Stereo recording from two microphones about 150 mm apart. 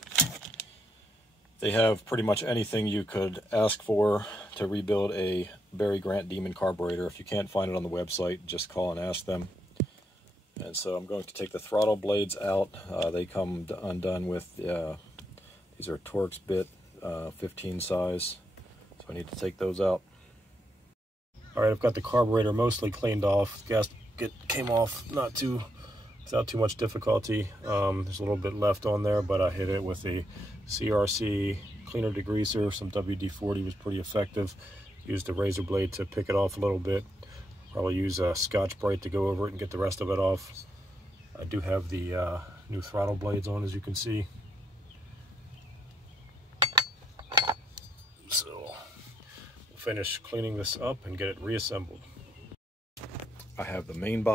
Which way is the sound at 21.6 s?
15° right (ahead or behind).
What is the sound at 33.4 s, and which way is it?
Speech, 15° right (ahead or behind).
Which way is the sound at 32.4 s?
30° right (ahead or behind).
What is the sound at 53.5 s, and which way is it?
Speech, 15° left (ahead or behind).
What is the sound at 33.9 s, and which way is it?
Speech, 30° right (ahead or behind).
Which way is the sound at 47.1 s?
30° right (ahead or behind).